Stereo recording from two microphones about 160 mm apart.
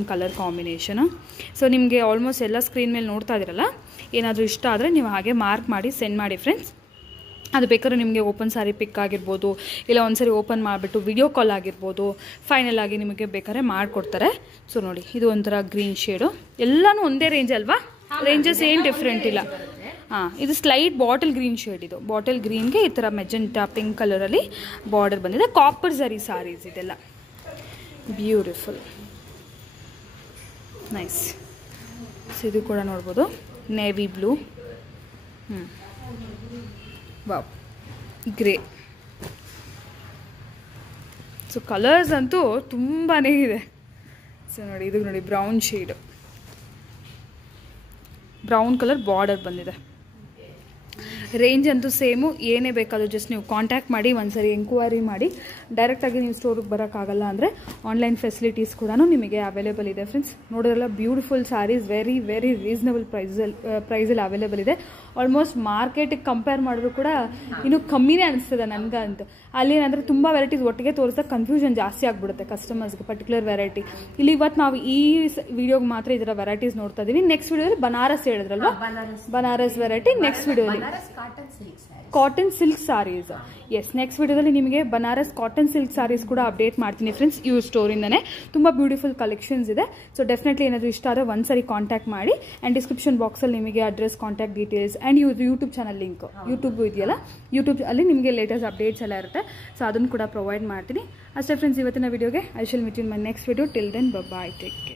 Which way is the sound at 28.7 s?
25° left (ahead or behind).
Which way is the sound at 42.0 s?
Centre (ahead or behind).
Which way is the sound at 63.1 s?
10° left (ahead or behind).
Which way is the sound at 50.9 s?
Centre (ahead or behind).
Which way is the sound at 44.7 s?
10° left (ahead or behind).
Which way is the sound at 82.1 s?
10° left (ahead or behind).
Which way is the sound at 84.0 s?
10° left (ahead or behind).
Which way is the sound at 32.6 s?
10° left (ahead or behind).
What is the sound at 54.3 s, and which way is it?
Speech, 25° left (ahead or behind).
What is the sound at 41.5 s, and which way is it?
Speech, 20° left (ahead or behind).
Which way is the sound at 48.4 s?
Centre (ahead or behind).